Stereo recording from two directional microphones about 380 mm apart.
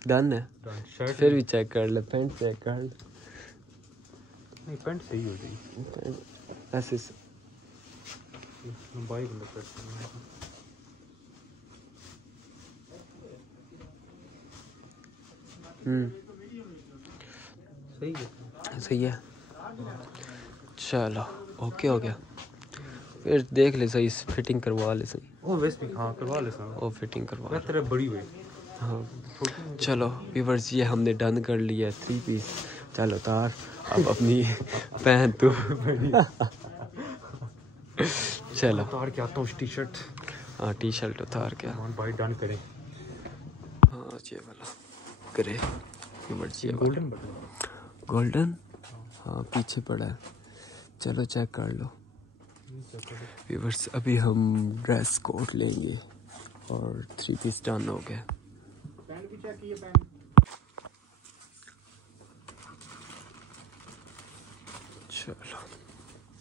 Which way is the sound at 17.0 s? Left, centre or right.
Centre.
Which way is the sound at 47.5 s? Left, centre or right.
Centre.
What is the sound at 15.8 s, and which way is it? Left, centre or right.
Speech, centre.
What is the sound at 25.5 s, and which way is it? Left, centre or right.
Speech, centre.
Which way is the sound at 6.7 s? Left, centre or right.
Centre.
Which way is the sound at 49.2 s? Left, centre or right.
Centre.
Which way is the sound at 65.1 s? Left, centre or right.
Centre.